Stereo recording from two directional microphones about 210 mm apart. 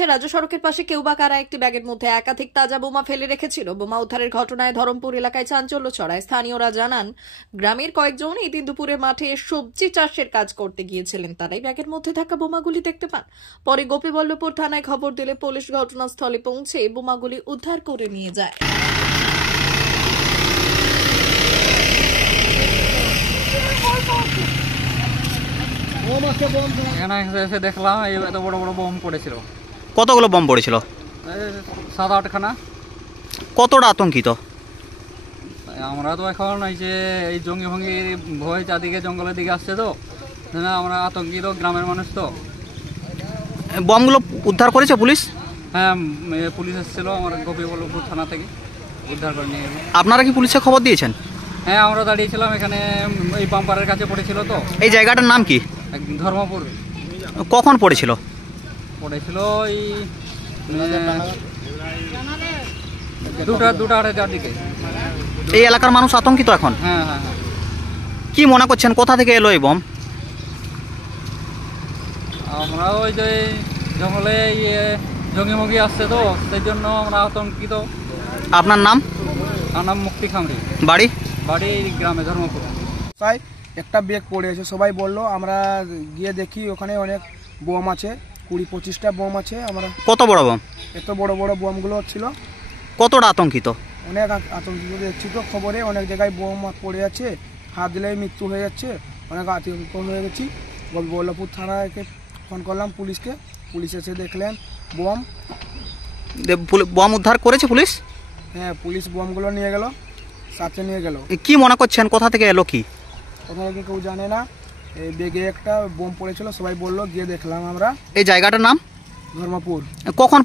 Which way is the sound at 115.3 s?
5° right (ahead or behind).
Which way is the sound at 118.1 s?
Centre (ahead or behind).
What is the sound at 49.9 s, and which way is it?
Speech, centre (ahead or behind).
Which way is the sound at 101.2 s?
10° right (ahead or behind).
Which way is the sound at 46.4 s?
20° right (ahead or behind).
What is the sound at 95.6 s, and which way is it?
Speech, 10° right (ahead or behind).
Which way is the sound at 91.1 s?
10° right (ahead or behind).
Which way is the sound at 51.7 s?
20° right (ahead or behind).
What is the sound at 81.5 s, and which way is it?
Speech, 20° right (ahead or behind).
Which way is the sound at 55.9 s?
25° right (ahead or behind).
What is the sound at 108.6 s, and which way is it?
Speech, 10° right (ahead or behind).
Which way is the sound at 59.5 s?
20° right (ahead or behind).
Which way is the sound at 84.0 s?
20° right (ahead or behind).